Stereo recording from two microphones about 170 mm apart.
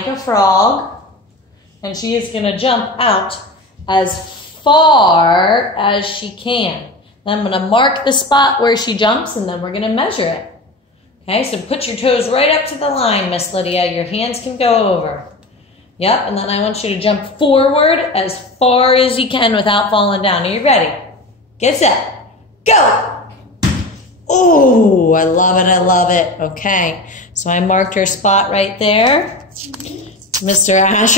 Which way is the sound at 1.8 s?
20° left (ahead or behind).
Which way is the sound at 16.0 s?
35° left (ahead or behind).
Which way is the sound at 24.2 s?
50° left (ahead or behind).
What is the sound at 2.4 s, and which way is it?
A woman's voice, 35° left (ahead or behind).